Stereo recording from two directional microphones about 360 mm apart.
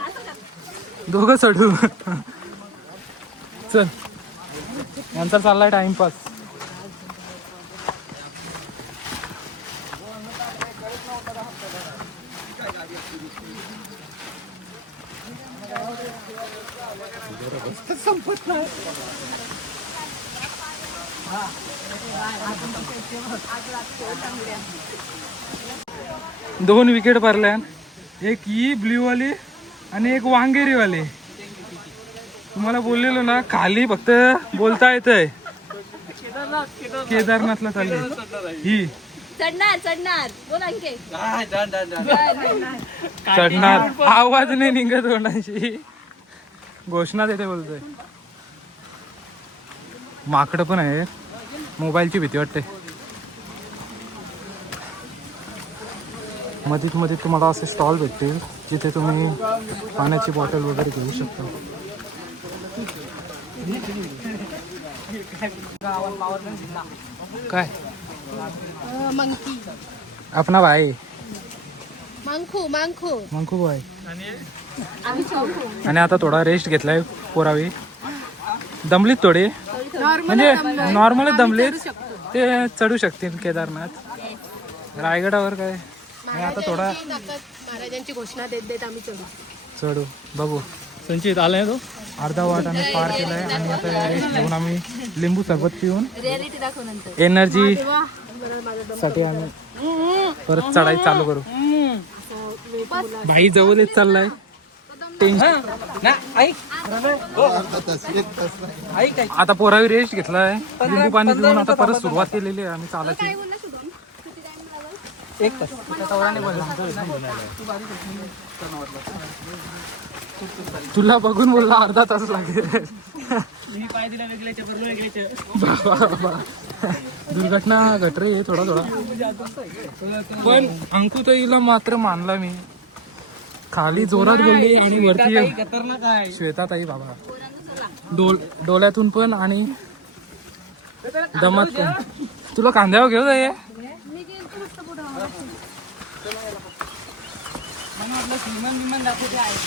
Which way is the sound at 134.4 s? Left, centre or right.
Right.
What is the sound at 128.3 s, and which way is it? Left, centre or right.
Speech, centre.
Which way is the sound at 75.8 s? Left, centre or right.
Centre.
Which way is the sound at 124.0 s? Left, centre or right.
Right.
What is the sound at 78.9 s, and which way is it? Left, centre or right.
Speech, centre.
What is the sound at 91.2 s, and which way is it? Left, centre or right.
Speech, centre.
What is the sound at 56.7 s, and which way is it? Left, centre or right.
Speech, centre.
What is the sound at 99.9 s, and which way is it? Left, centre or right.
Speech, right.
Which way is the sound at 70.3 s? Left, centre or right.
Centre.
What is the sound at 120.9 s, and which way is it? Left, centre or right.
Speech, centre.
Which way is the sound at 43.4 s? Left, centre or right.
Centre.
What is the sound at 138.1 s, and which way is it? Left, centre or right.
Speech, centre.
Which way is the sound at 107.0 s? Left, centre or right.
Centre.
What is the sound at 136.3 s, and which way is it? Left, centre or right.
Speech, centre.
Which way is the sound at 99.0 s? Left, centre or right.
Centre.